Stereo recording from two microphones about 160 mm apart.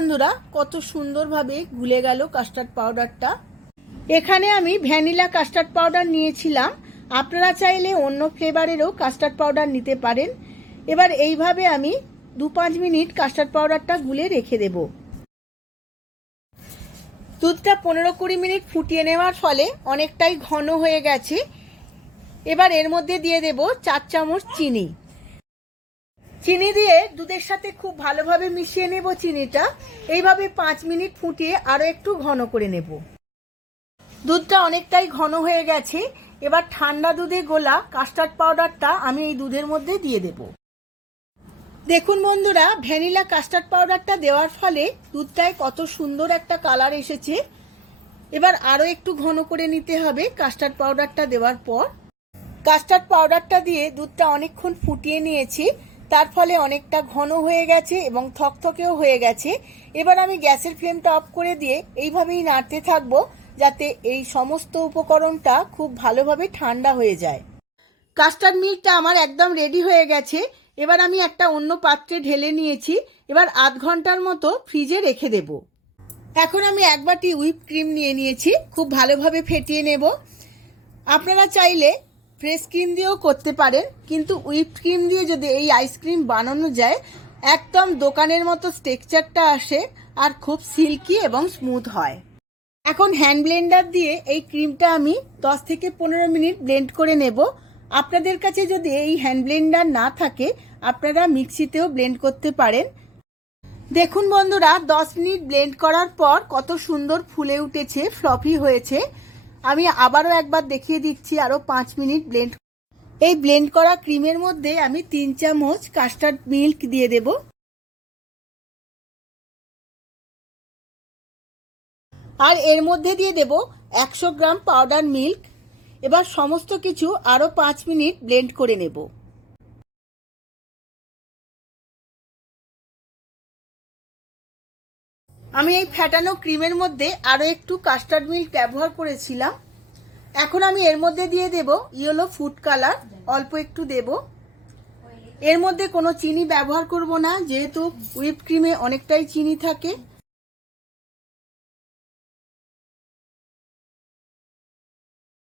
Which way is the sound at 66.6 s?
45° right (ahead or behind).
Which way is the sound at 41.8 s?
45° right (ahead or behind).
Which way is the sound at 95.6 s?
55° right (ahead or behind).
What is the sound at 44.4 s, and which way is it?
Speech, 45° right (ahead or behind).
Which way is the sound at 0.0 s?
35° right (ahead or behind).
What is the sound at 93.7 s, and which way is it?
A woman's voice, 65° right (ahead or behind).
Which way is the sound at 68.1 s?
25° right (ahead or behind).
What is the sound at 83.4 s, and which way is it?
A woman's voice, 25° right (ahead or behind).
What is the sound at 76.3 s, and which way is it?
A woman's voice, 50° right (ahead or behind).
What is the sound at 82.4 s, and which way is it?
A woman's voice, 65° right (ahead or behind).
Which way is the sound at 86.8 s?
35° right (ahead or behind).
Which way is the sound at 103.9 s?
15° right (ahead or behind).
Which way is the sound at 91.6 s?
20° right (ahead or behind).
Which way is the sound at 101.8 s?
45° right (ahead or behind).